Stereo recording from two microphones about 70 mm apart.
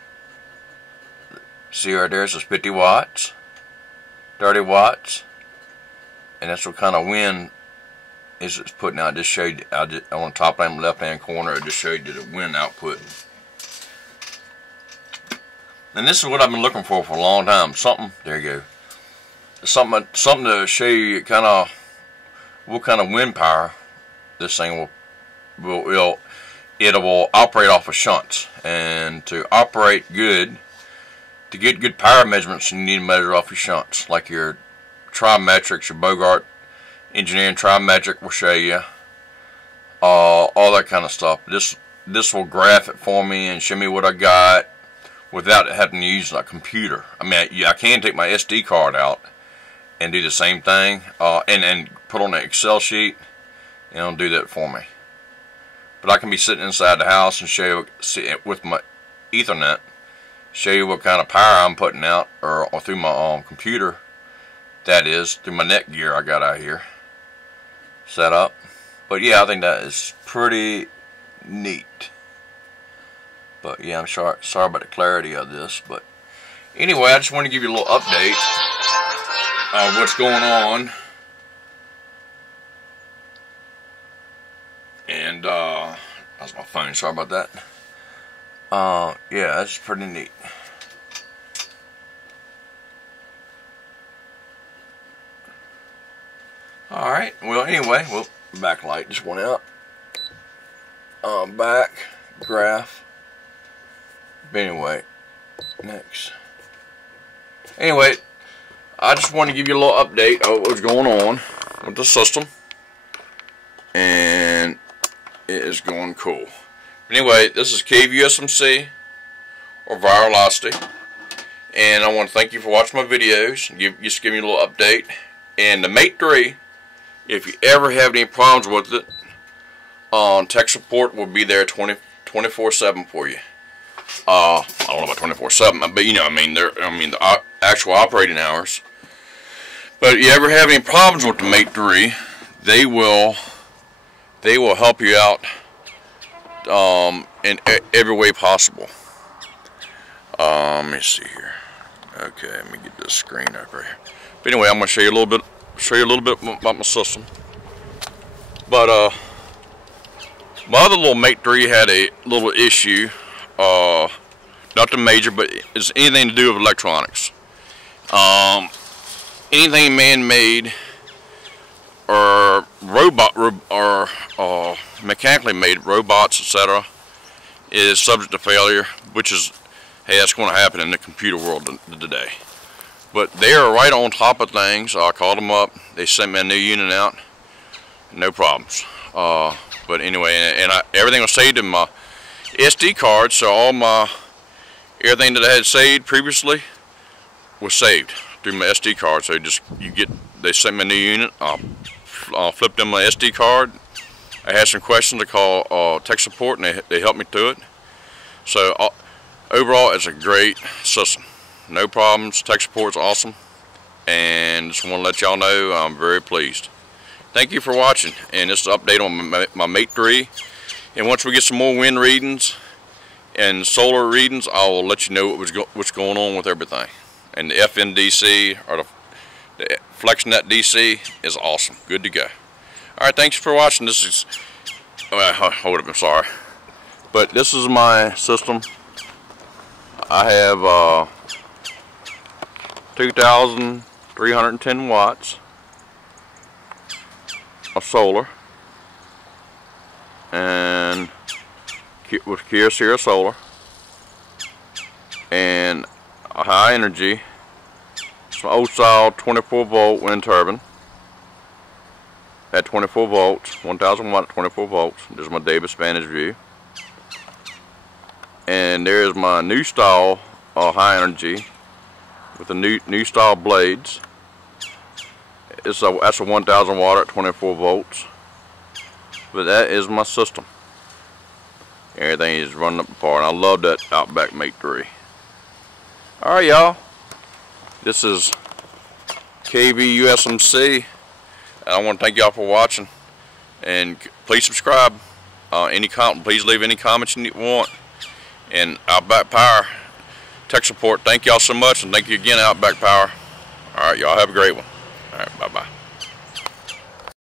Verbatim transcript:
See right there, it says fifty watts, thirty watts, and that's what kind of wind is it's putting out. I just showed you, I just, on the top left hand corner, I just showed you the wind output. And this is what I've been looking for for a long time. Something, there you go. Something, something to show you kind of what kind of wind power this thing will, will, will it will operate off of shunts. And to operate good, to get good power measurements, you need to measure off your shunts, like your trimetrics, your Bogart Engineering trimetric will show you uh, all that kind of stuff. This this will graph it for me and show me what I got without having to use a computer. I mean, I, I can take my S D card out and do the same thing, uh, and and put on an Excel sheet, and it'll do that for me. But I can be sitting inside the house and show you, see it with my Ethernet, show you what kind of power I'm putting out, or, or through my um, computer. That is through my Netgear I got out here set up. But yeah, I think that is pretty neat. But yeah, I'm sorry, sorry about the clarity of this. But anyway, I just want to give you a little update of what's going on. And uh, that's my phone. Sorry about that. Uh, yeah, that's pretty neat. Alright, well anyway, well, backlight just went out. Um, back, graph. But anyway, next. Anyway, I just want to give you a little update of what's going on with the system. And it is going cool. Anyway, this is Cave U S M C, or Viralocity. And I want to thank you for watching my videos. And give, just give me a little update. And the Mate three, if you ever have any problems with it, um, tech support will be there twenty-four seven for you. Uh, I don't know about twenty-four seven, but you know, I mean, they're, I mean, the actual operating hours. But if you ever have any problems with the Mate three, they will, they will help you out um, in every way possible. Um, let me see here. Okay, let me get this screen over here. But anyway, I'm going to show you a little bit, show you a little bit about my system. But uh, my other little Mate three had a little issue. Uh, not to major, but it's anything to do with electronics. Um, anything man-made or robot or uh, mechanically made robots, et cetera, is subject to failure, which is, hey, that's going to happen in the computer world today. But they are right on top of things. I called them up. They sent me a new unit out. No problems. Uh, but anyway, and I, everything was saved in my S D card, so all my everything that I had saved previously was saved through my S D card. So just you get, they sent me a new unit. I uh, flipped in my S D card. I had some questions. I called uh, tech support, and they they helped me through it. So uh, overall, it's a great system. No problems. Tech support's awesome, and just want to let y'all know I'm very pleased. Thank you for watching, and this is an update on my, my Mate three. And once we get some more wind readings and solar readings, I will let you know what was go what's going on with everything. And the F N D C, or the, the FlexNet D C, is awesome. Good to go. All right, thanks for watching. This is, uh, hold up, I'm sorry. But this is my system. I have uh, two thousand three hundred ten watts of solar, and with Kyocera Solar, and a high energy, it's my old style twenty-four volt wind turbine at twenty-four volts, one thousand watt, twenty-four volts. This is my Davis Vantage View. And there's my new style uh, high energy with the new new style blades. It's a, that's a one thousand watt at twenty-four volts. But that is my system. Everything is running up apart, and I love that Outback Mate three. Alright, y'all. This is K V U S M C. And I want to thank y'all for watching. And please subscribe. Uh, any com please leave any comments you want. And Outback Power Tech Support, thank y'all so much, and thank you again, Outback Power. Alright, y'all have a great one. Alright, bye-bye.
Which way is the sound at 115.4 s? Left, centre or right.
Left.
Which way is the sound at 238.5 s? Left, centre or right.
Centre.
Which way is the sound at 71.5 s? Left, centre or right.
Centre.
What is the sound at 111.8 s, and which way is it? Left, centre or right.
A man's voice, centre.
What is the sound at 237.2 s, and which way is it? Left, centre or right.
Speech, left.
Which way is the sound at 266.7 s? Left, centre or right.
Centre.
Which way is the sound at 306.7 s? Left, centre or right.
Centre.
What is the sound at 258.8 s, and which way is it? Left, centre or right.
Speech, centre.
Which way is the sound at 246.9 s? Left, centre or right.
Centre.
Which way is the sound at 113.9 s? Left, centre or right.
Left.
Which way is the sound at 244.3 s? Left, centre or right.
Centre.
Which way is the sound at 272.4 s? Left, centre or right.
Left.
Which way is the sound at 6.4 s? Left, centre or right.
Centre.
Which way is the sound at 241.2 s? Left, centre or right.
Centre.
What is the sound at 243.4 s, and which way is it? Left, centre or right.
Speech, centre.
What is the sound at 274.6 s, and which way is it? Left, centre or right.
Bird, centre.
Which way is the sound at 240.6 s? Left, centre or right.
Left.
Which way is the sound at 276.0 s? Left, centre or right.
Centre.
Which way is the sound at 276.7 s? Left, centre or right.
Left.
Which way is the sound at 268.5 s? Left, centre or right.
Centre.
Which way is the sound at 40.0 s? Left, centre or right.
Centre.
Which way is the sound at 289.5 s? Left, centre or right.
Left.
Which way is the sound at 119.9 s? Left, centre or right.
Centre.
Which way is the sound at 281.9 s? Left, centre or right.
Centre.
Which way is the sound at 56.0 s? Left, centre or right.
Centre.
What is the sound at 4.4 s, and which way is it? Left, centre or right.
Speech, centre.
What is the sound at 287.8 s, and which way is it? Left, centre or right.
Speech, left.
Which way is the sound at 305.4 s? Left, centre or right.
Centre.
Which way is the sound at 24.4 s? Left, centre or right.
Centre.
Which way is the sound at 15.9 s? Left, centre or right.
Centre.